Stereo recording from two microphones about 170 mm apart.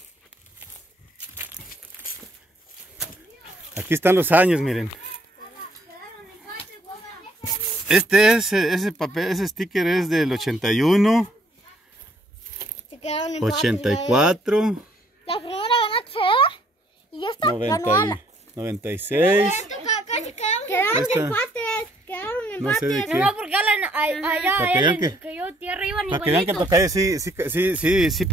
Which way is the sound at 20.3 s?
40° left (ahead or behind).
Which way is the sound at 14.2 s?
Centre (ahead or behind).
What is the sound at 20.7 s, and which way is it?
A child's voice, 15° left (ahead or behind).